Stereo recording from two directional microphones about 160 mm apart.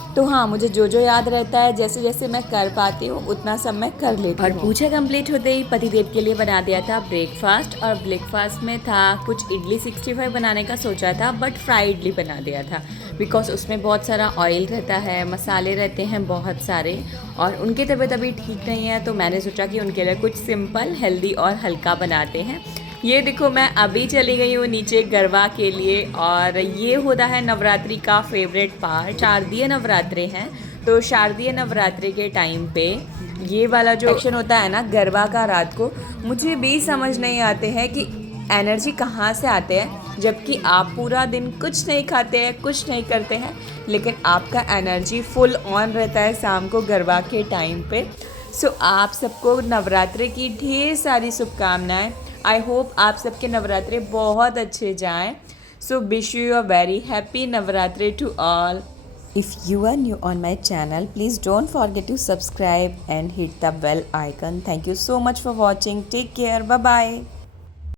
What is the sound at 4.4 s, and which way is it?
A woman's voice, 40° left (ahead or behind).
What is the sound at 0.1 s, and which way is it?
A woman's voice, 15° left (ahead or behind).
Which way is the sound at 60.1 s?
40° left (ahead or behind).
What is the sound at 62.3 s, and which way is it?
A woman's voice, 20° left (ahead or behind).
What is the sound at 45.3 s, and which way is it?
A woman's voice, 20° left (ahead or behind).